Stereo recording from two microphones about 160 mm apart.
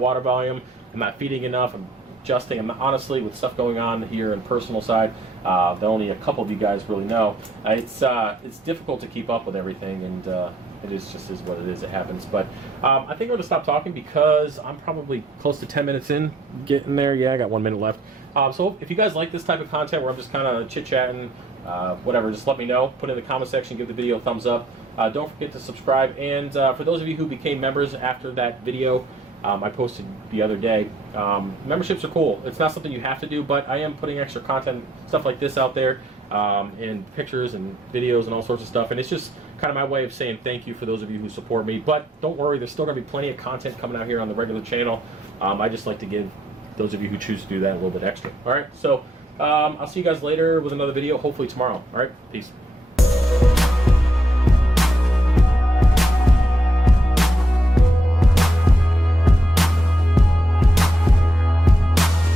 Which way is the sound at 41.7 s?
45° right (ahead or behind).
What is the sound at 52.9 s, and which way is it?
Music, centre (ahead or behind).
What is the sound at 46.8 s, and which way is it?
Speech, 55° right (ahead or behind).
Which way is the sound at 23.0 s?
45° right (ahead or behind).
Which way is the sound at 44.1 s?
45° right (ahead or behind).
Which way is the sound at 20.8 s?
40° right (ahead or behind).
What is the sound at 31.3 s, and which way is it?
Speech, 40° right (ahead or behind).